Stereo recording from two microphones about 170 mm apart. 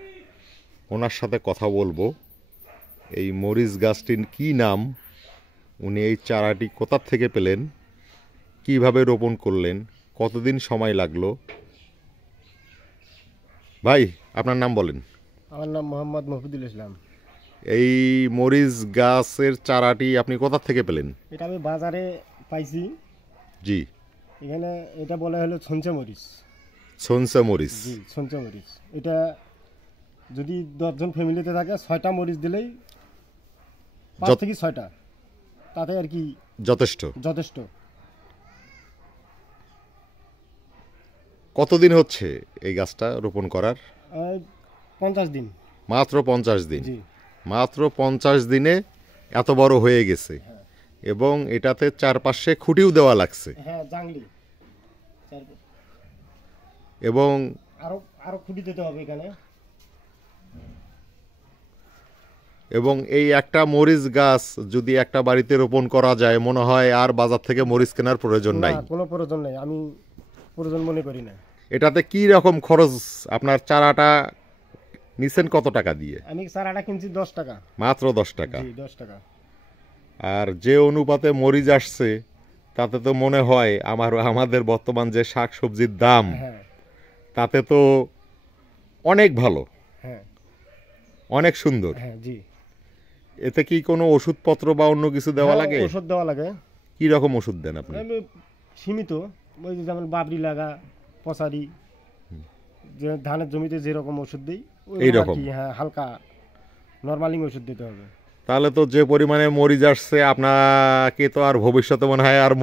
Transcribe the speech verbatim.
ওনার সাথে কথা বলবো এই মরিচ গাছটির কি নাম, উনি এই চারাটি কোথা থেকে পেলেন, কিভাবে রোপণ করলেন, কতদিন সময় লাগলো। ভাই আপনার নাম বলেন। আমার নাম মোহাম্মদ মফিদুল ইসলাম। এই মরিচ গাছের চারাটি আপনি কোথা থেকে পেলেন? এটা আমি বাজারে পাইছি। জি। এখানে এটা বলা হলো ছঞ্চা মরিচ। ছঞ্চা মরিচ। জি, ছঞ্চা মরিচ। এটা যদি দশজন ফ্যামিলিতে থাকে ছয়টা মরিচ দিলেই পাঁচ থেকে ছয়টা তাতে আর কি যথেষ্ট যথেষ্ট কতদিন হচ্ছে এই গাছটা রোপণ করার? পঞ্চাশ দিন। মাত্র পঞ্চাশ দিন। মাত্র পঞ্চাশ দিনে এত বড় হয়ে গেছে। হ্যাঁ। এবং এটাতে চারপাশে খুঁটিও দেওয়া লাগছে। হ্যাঁ, জাংলি। এবং আরো আরো খুঁটি দিতে হবে এখানে। এবং এই একটা মরিচ গাছ যদি একটা বাড়িতে রোপণ করা যায় মনে হয় আর বাজার থেকে মরিচ কেনার প্রয়োজন নাই। না, কোনো প্রয়োজন নাই, আমি প্রয়োজন মনে করি না। এটাতে কি রকম খরচ? আপনার চারাটা নিছেন কত টাকা দিয়ে? আমি চারাটা কিনছি দশ টাকা। মাত্র দশ টাকা? জি, দশ টাকা। আর যে অনুপাতে মরিচ আসছে তাতে তো মনে হয় আমার আমাদের বর্তমান যে শাক সবজির দাম, হ্যাঁ, তাতে তো অনেক ভালো। হ্যাঁ, অনেক সুন্দর। হ্যাঁ, জি। এতে কি কোনো ওষুধপত্র বা অন্য কিছু দেওয়া লাগে? ওষুধ দেওয়া লাগে। কি রকম ওষুধ দেন আপনি? সীমিত, ওই যেমন বাবরি লাগা, পচারি, যে ধানের জমিতে যেরকম ওষুধ দিই এই রকম। হ্যাঁ, হালকা নরমালিং ওষুধ দিতে হবে। তাহলে তো যে পরিমাণে মরিচ আসছে আপনাকে তো আর ভবিষ্যতে মনে হয় আর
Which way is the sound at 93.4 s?
Centre (ahead or behind).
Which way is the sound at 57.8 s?
40° left (ahead or behind).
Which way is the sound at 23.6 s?
Centre (ahead or behind).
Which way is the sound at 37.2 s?
25° left (ahead or behind).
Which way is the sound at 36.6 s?
Centre (ahead or behind).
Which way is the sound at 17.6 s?
5° right (ahead or behind).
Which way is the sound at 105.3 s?
30° left (ahead or behind).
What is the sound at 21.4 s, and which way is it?
Speech, 15° left (ahead or behind).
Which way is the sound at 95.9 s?
15° left (ahead or behind).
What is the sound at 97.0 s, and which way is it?
A man's voice, centre (ahead or behind).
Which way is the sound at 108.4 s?
5° left (ahead or behind).